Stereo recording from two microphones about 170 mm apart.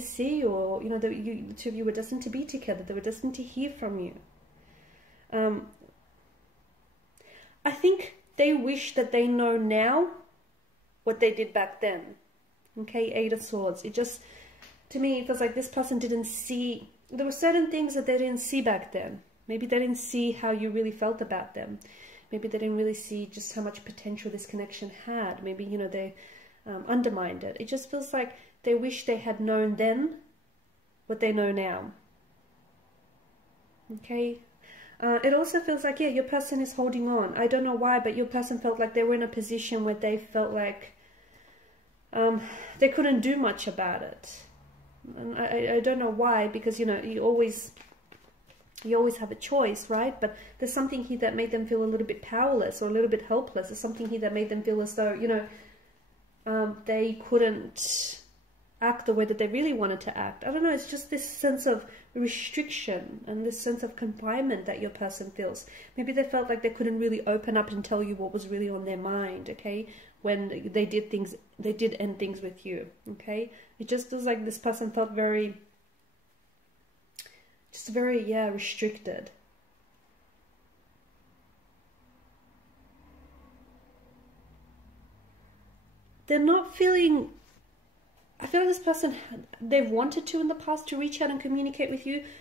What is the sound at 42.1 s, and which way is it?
Speech, 50° right (ahead or behind).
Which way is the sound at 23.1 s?
55° right (ahead or behind).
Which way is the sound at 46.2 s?
50° right (ahead or behind).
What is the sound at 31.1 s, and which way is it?
Speech, 45° right (ahead or behind).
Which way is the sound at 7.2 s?
45° right (ahead or behind).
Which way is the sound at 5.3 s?
50° right (ahead or behind).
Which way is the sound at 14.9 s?
55° right (ahead or behind).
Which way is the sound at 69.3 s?
45° right (ahead or behind).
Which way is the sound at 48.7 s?
50° right (ahead or behind).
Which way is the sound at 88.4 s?
40° right (ahead or behind).